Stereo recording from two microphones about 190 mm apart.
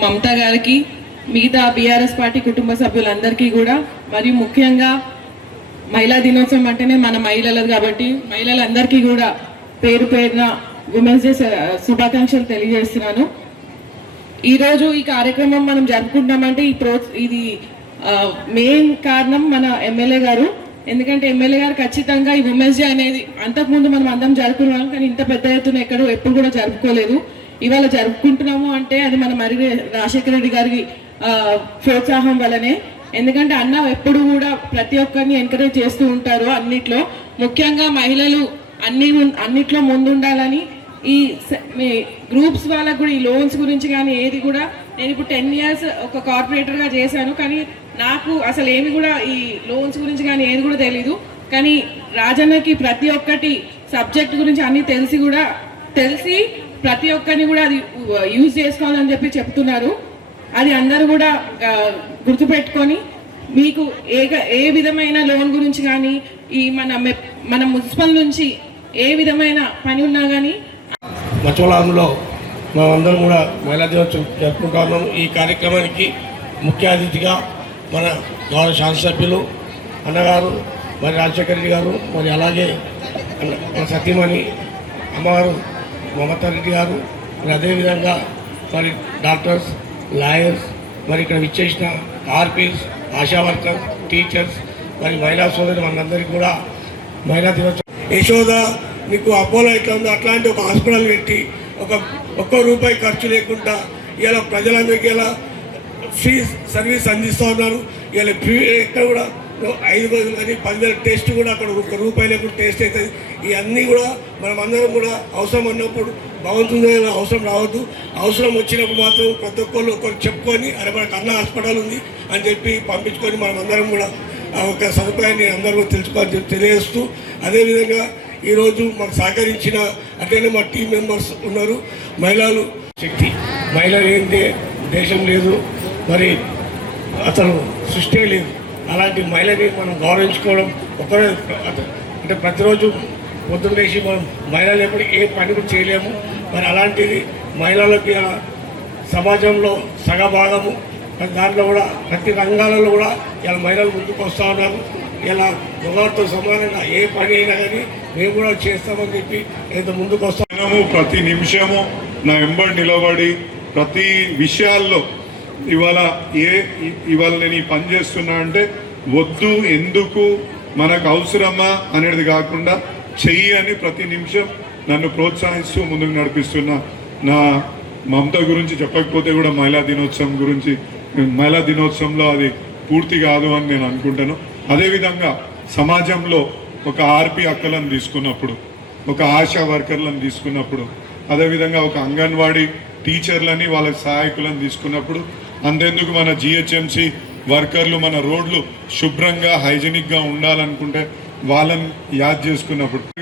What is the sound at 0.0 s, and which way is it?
Speech, 55° right (ahead or behind).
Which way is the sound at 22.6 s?
55° right (ahead or behind).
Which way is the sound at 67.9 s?
60° right (ahead or behind).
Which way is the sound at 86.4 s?
50° right (ahead or behind).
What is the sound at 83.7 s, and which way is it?
A man's voice, 50° right (ahead or behind).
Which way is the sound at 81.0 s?
45° right (ahead or behind).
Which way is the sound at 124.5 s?
40° right (ahead or behind).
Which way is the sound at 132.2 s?
40° right (ahead or behind).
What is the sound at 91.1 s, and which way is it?
A man's voice, 50° right (ahead or behind).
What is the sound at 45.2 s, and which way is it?
A woman's voice, 60° right (ahead or behind).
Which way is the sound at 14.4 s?
55° right (ahead or behind).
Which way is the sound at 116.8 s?
40° right (ahead or behind).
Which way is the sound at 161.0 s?
50° right (ahead or behind).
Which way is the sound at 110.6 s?
40° right (ahead or behind).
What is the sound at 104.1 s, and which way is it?
Speech, 40° right (ahead or behind).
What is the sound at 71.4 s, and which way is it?
A man's voice, 35° right (ahead or behind).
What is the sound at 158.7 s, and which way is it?
A man's voice, 45° right (ahead or behind).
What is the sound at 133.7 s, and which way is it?
A man's voice, 45° right (ahead or behind).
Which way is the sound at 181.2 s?
50° right (ahead or behind).